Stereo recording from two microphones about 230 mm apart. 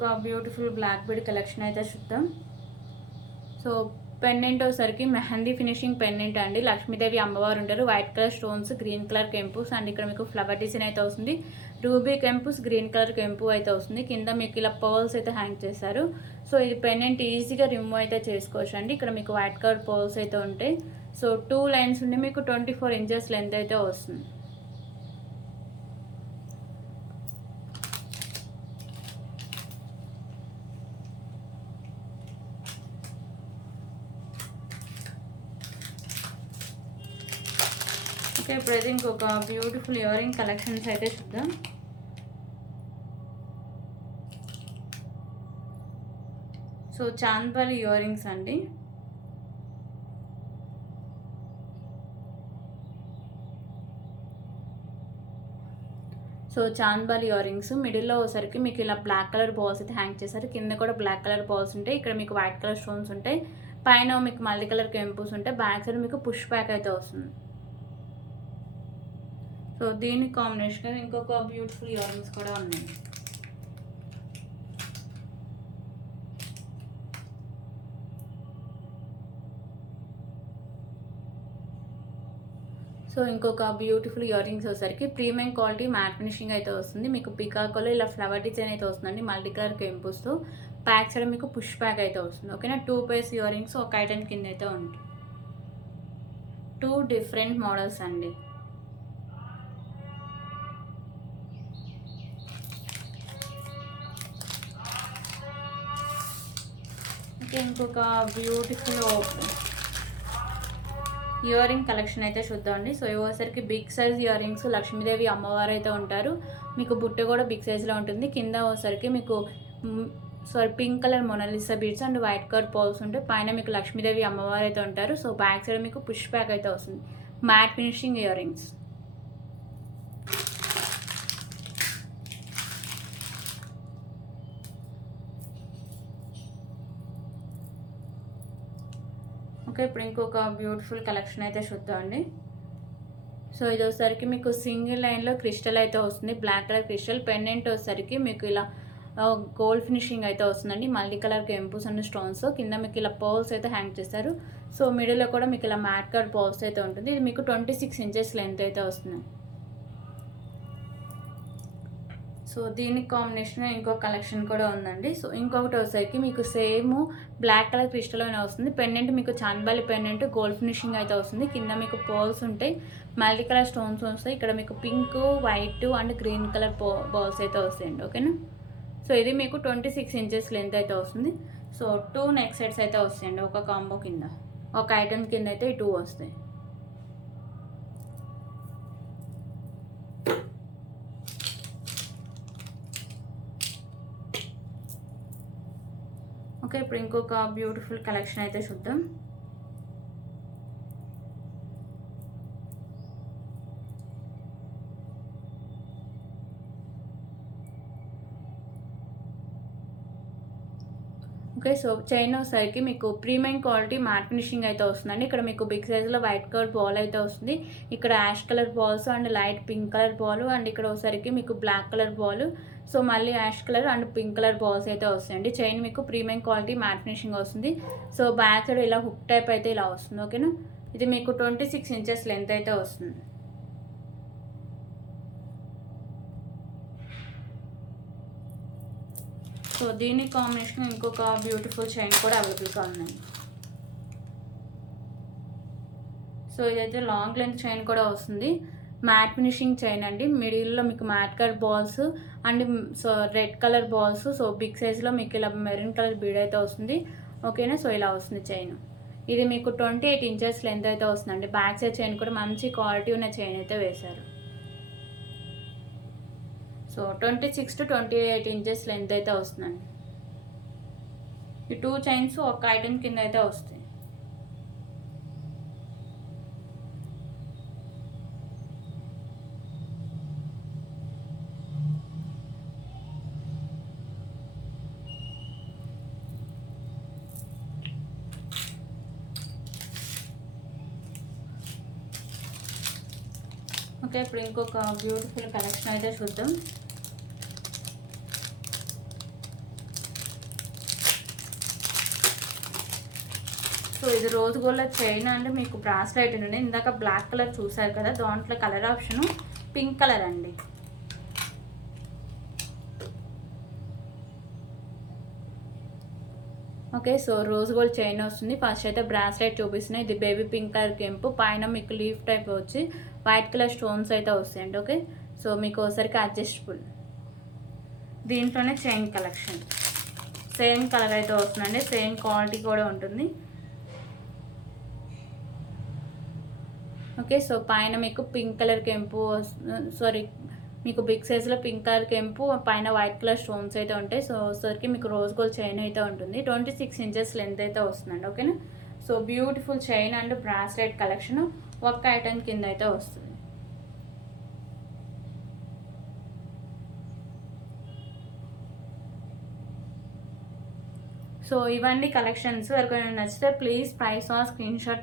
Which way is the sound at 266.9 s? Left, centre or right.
Centre.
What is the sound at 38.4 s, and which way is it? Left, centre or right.
Speech, centre.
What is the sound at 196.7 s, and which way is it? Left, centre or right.
Speech, centre.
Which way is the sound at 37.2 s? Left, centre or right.
Centre.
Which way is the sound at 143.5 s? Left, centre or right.
Centre.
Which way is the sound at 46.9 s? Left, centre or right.
Centre.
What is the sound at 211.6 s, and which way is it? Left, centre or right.
A woman's voice, centre.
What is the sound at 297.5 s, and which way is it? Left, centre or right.
Typing, centre.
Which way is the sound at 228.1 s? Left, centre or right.
Centre.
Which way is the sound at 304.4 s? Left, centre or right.
Centre.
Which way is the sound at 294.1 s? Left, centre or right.
Centre.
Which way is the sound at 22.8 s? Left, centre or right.
Centre.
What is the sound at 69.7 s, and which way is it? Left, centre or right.
A woman's voice, centre.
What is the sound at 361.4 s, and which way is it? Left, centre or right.
A woman's voice, centre.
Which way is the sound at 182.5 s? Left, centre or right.
Right.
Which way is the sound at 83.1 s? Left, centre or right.
Centre.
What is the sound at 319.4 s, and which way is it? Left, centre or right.
A woman's voice, centre.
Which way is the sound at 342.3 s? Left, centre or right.
Centre.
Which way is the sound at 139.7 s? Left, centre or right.
Centre.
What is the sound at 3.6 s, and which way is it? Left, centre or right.
A woman's voice, centre.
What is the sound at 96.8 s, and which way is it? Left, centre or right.
Speech, right.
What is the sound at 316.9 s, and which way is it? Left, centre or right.
A woman's voice, centre.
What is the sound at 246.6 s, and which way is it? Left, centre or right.
A woman's voice, centre.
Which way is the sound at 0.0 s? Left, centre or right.
Centre.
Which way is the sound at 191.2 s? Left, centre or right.
Right.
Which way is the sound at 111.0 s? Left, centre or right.
Centre.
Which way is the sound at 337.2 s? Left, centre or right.
Centre.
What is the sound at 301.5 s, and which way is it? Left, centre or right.
Crumpling, centre.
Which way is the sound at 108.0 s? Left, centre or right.
Right.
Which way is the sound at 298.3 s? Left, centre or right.
Centre.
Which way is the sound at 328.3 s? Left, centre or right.
Centre.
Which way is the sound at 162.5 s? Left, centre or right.
Centre.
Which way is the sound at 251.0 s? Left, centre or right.
Centre.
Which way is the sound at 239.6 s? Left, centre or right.
Right.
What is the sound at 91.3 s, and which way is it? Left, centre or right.
Speech, centre.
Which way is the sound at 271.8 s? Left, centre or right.
Centre.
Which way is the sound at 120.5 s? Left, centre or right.
Centre.